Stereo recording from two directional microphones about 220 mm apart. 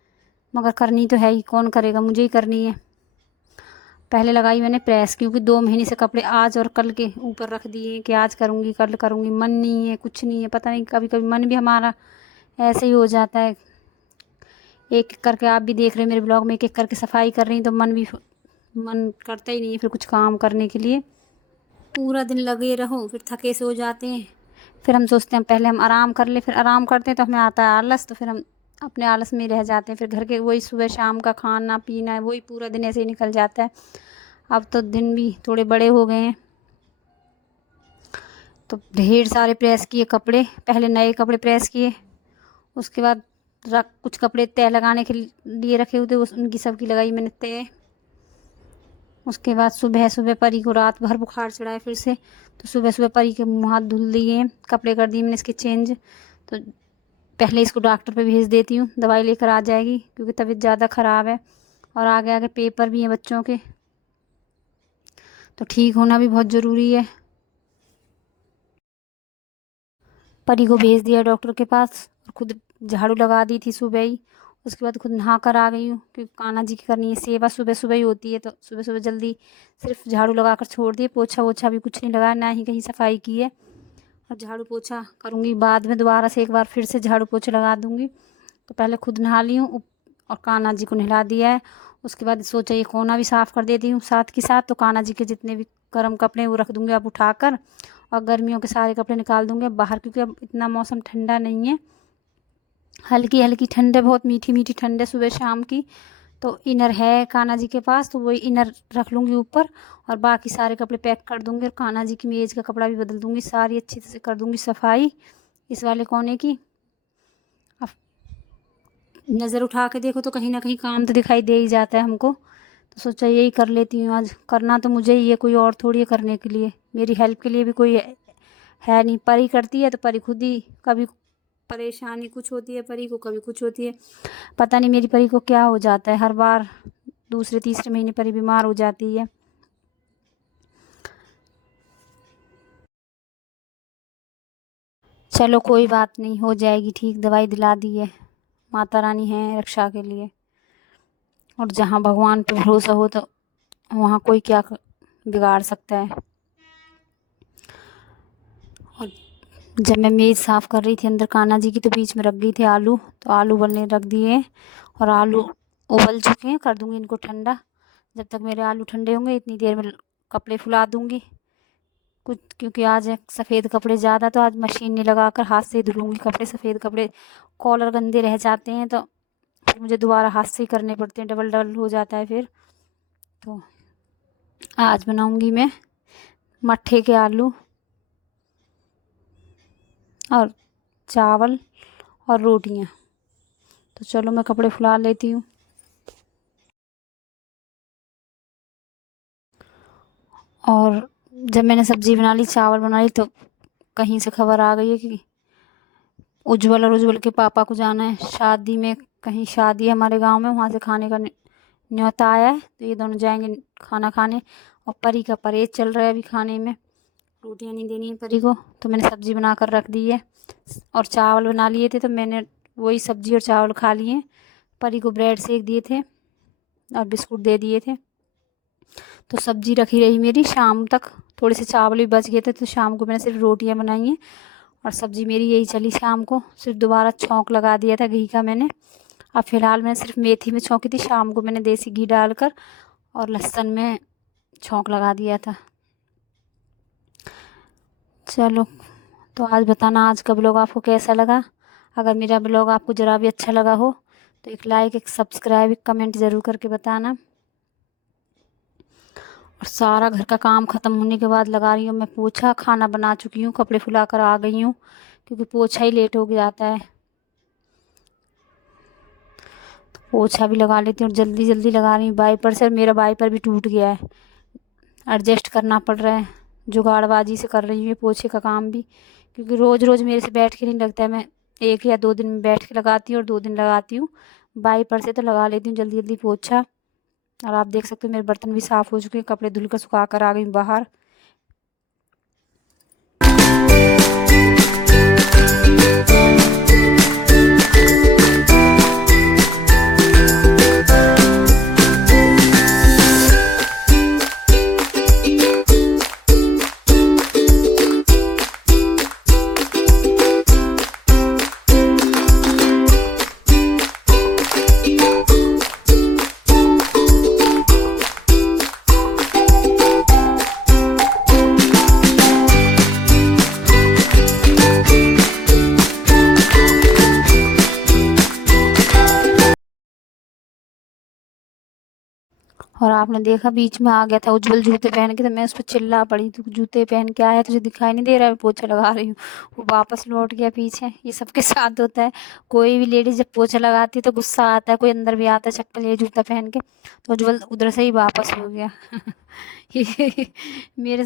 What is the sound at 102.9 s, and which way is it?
A woman's voice, 45° left (ahead or behind).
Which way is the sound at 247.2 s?
50° left (ahead or behind).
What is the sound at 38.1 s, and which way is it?
A woman's voice, 40° left (ahead or behind).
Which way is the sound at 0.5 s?
45° left (ahead or behind).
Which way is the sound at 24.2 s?
45° left (ahead or behind).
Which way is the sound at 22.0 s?
Centre (ahead or behind).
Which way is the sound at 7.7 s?
40° left (ahead or behind).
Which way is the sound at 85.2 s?
40° left (ahead or behind).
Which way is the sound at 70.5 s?
50° left (ahead or behind).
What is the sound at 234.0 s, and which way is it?
A woman's voice, 50° left (ahead or behind).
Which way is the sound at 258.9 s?
40° left (ahead or behind).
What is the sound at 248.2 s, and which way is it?
A woman's voice, 45° left (ahead or behind).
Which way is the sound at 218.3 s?
45° left (ahead or behind).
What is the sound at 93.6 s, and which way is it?
A woman's voice, 45° left (ahead or behind).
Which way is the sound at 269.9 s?
45° left (ahead or behind).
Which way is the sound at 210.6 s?
50° left (ahead or behind).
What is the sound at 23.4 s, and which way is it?
A woman's voice, centre (ahead or behind).